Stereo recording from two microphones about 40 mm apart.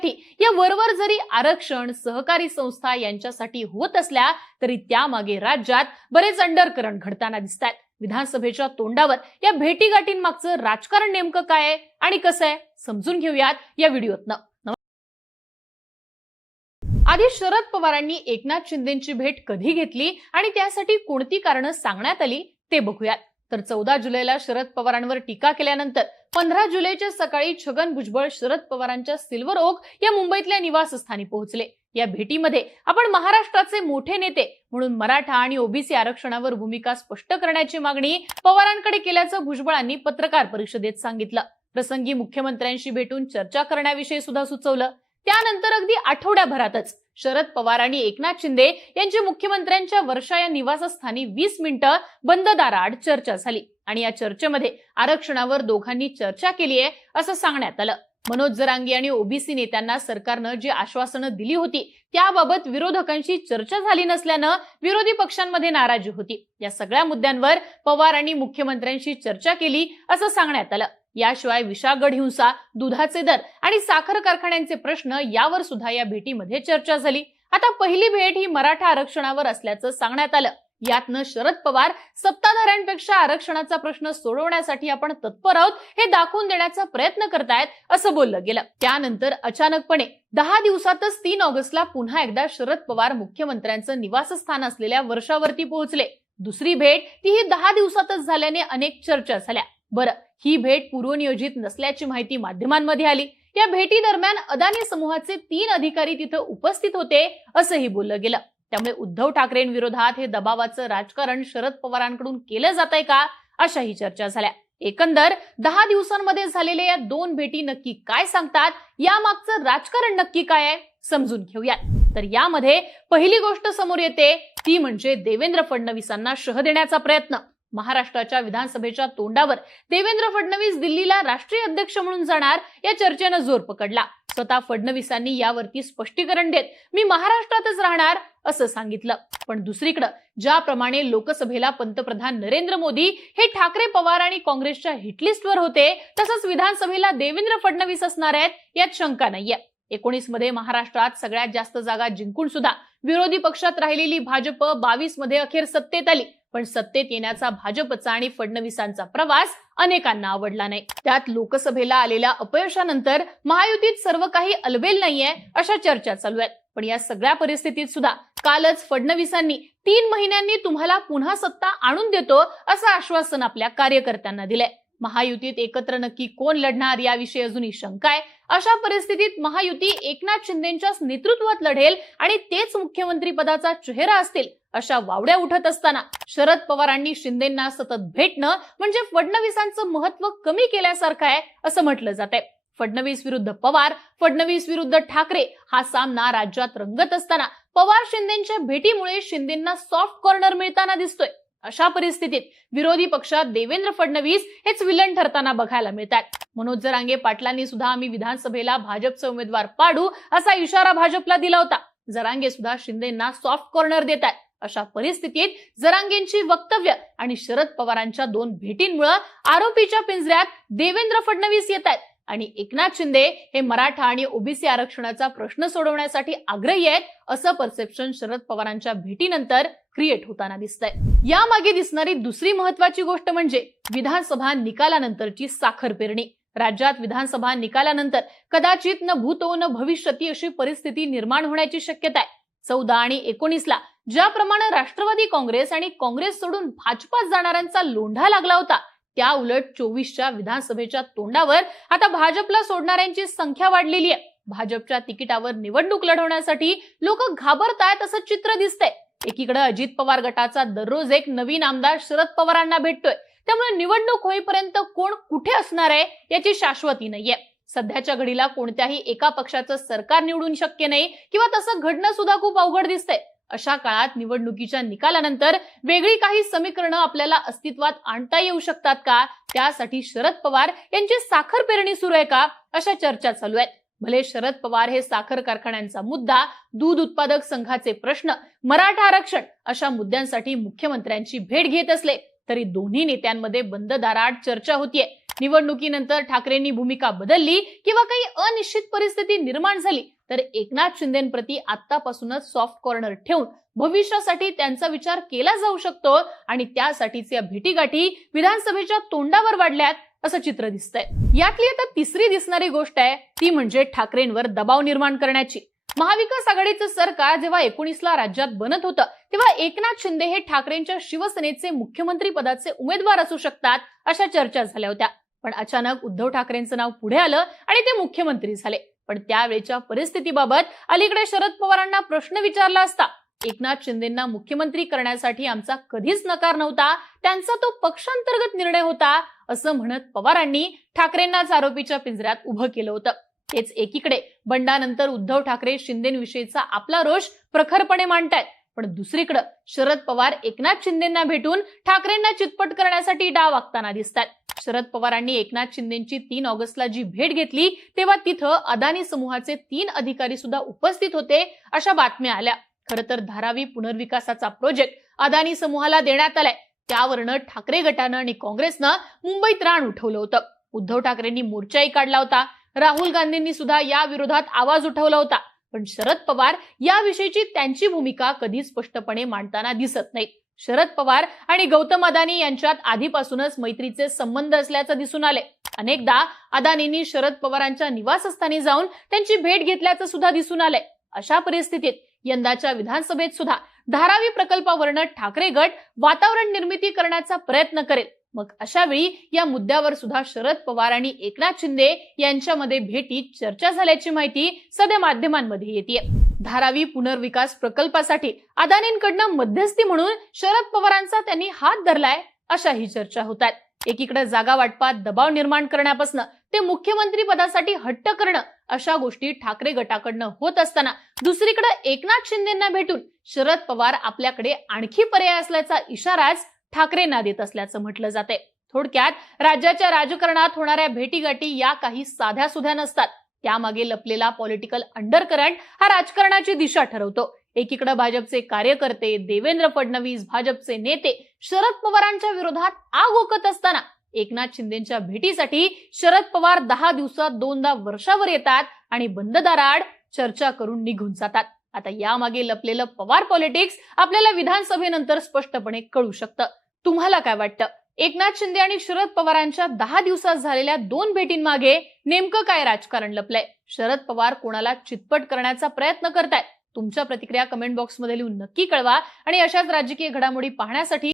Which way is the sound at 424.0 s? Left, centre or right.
Centre.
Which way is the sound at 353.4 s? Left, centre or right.
Centre.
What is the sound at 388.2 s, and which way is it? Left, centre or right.
A woman's voice, centre.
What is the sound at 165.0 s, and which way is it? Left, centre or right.
A woman's voice, centre.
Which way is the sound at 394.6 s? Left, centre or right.
Centre.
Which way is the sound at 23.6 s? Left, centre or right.
Centre.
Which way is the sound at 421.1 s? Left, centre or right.
Centre.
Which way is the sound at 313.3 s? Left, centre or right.
Centre.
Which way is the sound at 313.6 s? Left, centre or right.
Centre.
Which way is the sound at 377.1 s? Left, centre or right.
Centre.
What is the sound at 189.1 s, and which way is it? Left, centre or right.
A woman's voice, centre.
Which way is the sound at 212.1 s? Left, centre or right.
Centre.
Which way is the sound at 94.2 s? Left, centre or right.
Centre.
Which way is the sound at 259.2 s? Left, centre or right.
Centre.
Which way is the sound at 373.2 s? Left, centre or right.
Centre.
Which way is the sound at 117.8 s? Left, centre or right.
Centre.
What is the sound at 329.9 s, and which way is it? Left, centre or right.
A woman's voice, centre.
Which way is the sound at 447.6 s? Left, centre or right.
Centre.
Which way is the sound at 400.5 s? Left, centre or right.
Centre.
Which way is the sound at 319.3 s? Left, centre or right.
Centre.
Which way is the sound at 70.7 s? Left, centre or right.
Centre.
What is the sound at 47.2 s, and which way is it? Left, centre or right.
A woman's voice, centre.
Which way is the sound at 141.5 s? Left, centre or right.
Centre.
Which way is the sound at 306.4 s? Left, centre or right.
Centre.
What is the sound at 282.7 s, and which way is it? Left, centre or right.
A woman's voice, centre.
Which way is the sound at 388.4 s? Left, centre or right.
Centre.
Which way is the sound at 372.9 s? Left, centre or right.
Centre.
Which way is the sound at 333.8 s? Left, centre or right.
Centre.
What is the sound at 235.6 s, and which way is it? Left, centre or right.
A woman's voice, centre.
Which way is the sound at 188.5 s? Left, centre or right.
Centre.